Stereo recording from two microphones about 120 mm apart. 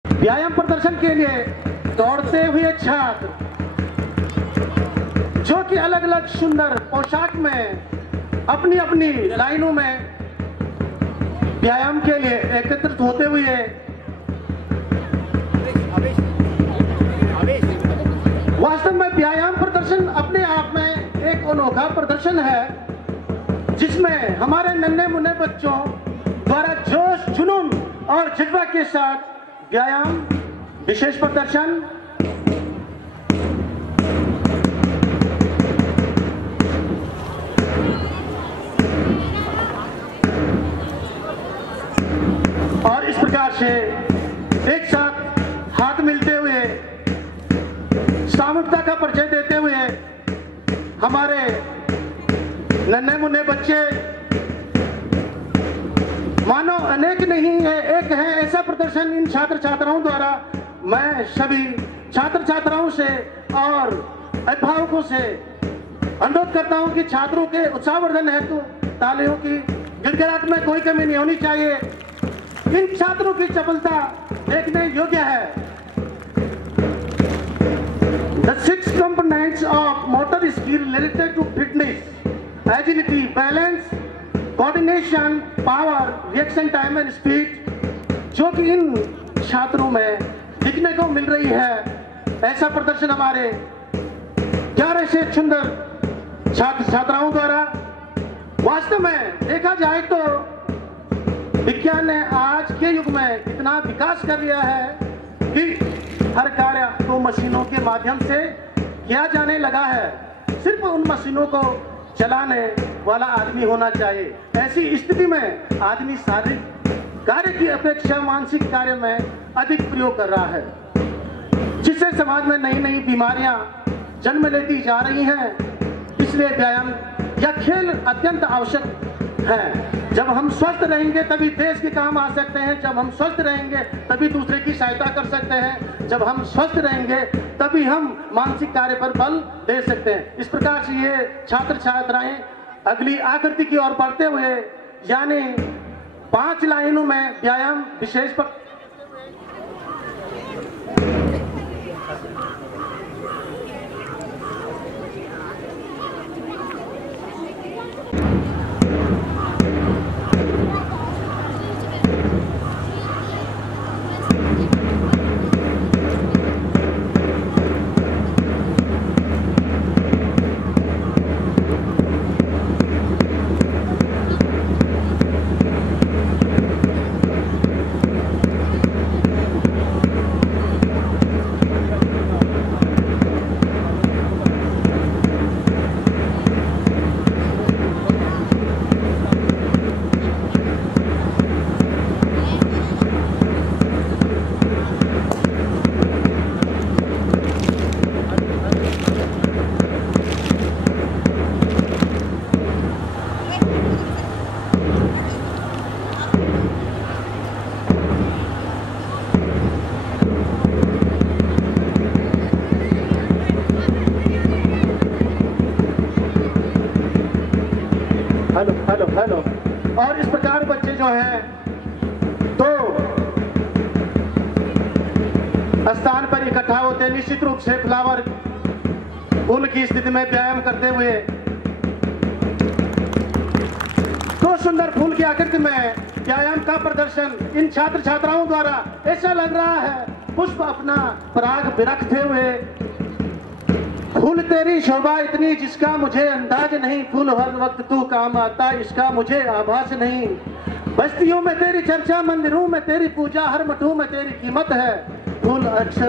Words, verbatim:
व्यायाम प्रदर्शन के लिए दौड़ते हुए छात्र जो कि अलग अलग सुंदर पोशाक में अपनी अपनी लाइनों में व्यायाम के लिए एकत्रित होते हुए वास्तव में व्यायाम प्रदर्शन अपने आप में एक अनोखा प्रदर्शन है जिसमें हमारे नन्हे मुन्ने बच्चों द्वारा जोश जुनून और जज्बा के साथ व्यायाम विशेष प्रदर्शन और इस प्रकार से एक साथ हाथ मिलते हुए सामूहिकता का परिचय देते हुए हमारे नन्हे मुन्ने बच्चे मानो अनेक नहीं है एक है ऐसा प्रदर्शन इन छात्र छात्राओं द्वारा मैं सभी छात्र छात्राओं से और अभिभावकों से अनुरोध करता हूं कि छात्रों के उत्साहवर्धन हेतु तालियों की गिड़गिड़ाहट में कोई कमी नहीं होनी चाहिए। इन छात्रों की चपलता देखने योग्य है। The six components of motor skill related to fitness, agility, balance, coordination, power, reaction time and speed, जो कि इन छात्रों में दिखने को मिल रही है, ऐसा प्रदर्शन हमारे ग्यारह से सुंदर छात्र छात्राओं द्वारा। वास्तव में देखा जाए तो विज्ञान ने आज के युग में इतना विकास कर लिया है कि हर कार्य को मशीनों के माध्यम से किया जाने लगा है। सिर्फ उन मशीनों को चलाने वाला आदमी होना चाहिए। ऐसी स्थिति में आदमी शारीरिक कार्य की अपेक्षा मानसिक कार्य में अधिक प्रयोग कर रहा है, जिससे समाज में नई नई बीमारियां जन्म लेती जा रही हैं। इसलिए व्यायाम या खेल अत्यंत आवश्यक है। जब हम स्वस्थ रहेंगे तभी देश के काम आ सकते हैं, जब हम स्वस्थ रहेंगे तभी दूसरे की सहायता कर सकते हैं, जब हम स्वस्थ रहेंगे तभी हम मानसिक कार्य पर बल दे सकते हैं। इस प्रकार से ये छात्र छात्राएं अगली आकृति की ओर बढ़ते हुए यानी पांच लाइनों में व्यायाम विशेष पर हेलो हेलो हेलो और इस प्रकार बच्चे जो हैं तो स्थान पर इकट्ठा होते निश्चित रूप से फ्लावर फूल की स्थिति में व्यायाम करते हुए तो सुंदर फूल की आकृति में व्यायाम का प्रदर्शन इन छात्र छात्राओं द्वारा ऐसा लग रहा है पुष्प अपना पराग बिरखते हुए फूल तेरी शोभा इतनी जिसका मुझे अंदाज नहीं, फूल हर वक्त तू काम आता इसका मुझे आभास नहीं। बस्तियों में तेरी चर्चा, मंदिरों में तेरी पूजा, हर मठों में तेरी कीमत है। फूल अक्सर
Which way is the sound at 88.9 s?
20° left (ahead or behind).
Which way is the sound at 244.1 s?
35° right (ahead or behind).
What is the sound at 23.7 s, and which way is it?
A man's voice, 35° right (ahead or behind).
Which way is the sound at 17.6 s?
25° left (ahead or behind).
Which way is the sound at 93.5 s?
20° left (ahead or behind).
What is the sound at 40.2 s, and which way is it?
Fireworks, 20° left (ahead or behind).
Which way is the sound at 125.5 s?
20° left (ahead or behind).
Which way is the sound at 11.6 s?
35° right (ahead or behind).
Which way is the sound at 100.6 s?
20° left (ahead or behind).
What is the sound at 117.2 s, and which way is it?
A man's voice, 35° right (ahead or behind).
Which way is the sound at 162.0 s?
25° left (ahead or behind).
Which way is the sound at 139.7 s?
35° right (ahead or behind).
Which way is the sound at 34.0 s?
20° left (ahead or behind).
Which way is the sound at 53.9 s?
20° left (ahead or behind).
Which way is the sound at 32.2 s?
20° left (ahead or behind).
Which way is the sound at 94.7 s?
35° right (ahead or behind).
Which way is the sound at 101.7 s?
35° right (ahead or behind).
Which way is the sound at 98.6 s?
35° right (ahead or behind).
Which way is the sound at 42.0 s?
20° left (ahead or behind).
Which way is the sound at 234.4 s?
35° right (ahead or behind).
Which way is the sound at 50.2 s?
20° left (ahead or behind).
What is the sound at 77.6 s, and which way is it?
Basketball bounce, 25° left (ahead or behind).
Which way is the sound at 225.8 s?
35° right (ahead or behind).